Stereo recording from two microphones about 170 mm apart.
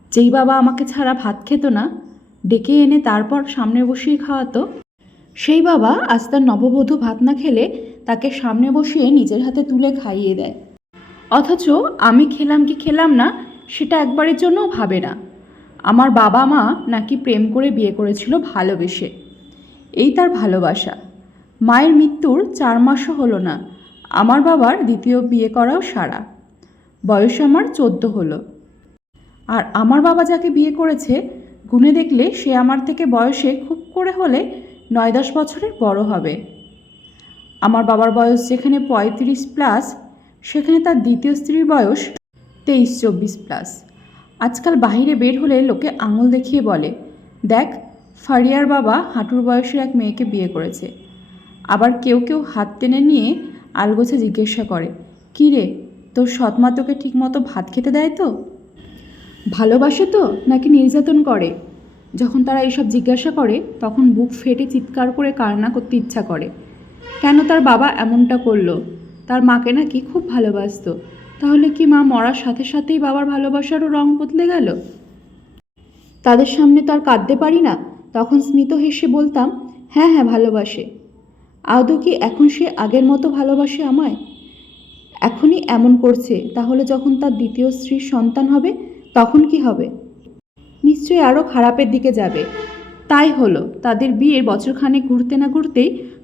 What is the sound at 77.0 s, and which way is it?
A woman's voice, 10° left (ahead or behind).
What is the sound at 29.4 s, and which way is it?
A woman's voice, 20° left (ahead or behind).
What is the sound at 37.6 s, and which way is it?
A woman's voice, 20° left (ahead or behind).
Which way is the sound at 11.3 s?
10° left (ahead or behind).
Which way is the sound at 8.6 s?
10° left (ahead or behind).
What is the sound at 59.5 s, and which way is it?
A woman's voice, 20° left (ahead or behind).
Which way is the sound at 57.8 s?
20° left (ahead or behind).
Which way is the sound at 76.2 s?
10° left (ahead or behind).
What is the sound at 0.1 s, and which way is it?
A woman's voice, 15° left (ahead or behind).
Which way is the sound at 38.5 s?
20° left (ahead or behind).